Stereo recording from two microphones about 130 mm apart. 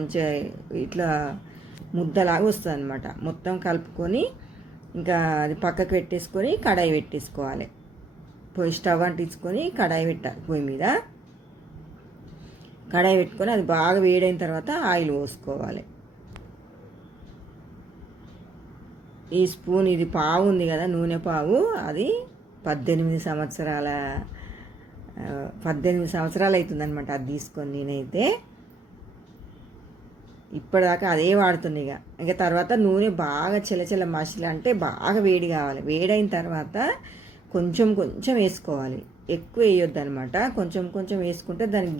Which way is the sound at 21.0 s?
15° right (ahead or behind).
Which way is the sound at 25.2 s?
20° right (ahead or behind).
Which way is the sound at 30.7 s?
20° right (ahead or behind).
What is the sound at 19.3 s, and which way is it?
Speech, 15° right (ahead or behind).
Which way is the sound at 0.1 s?
10° right (ahead or behind).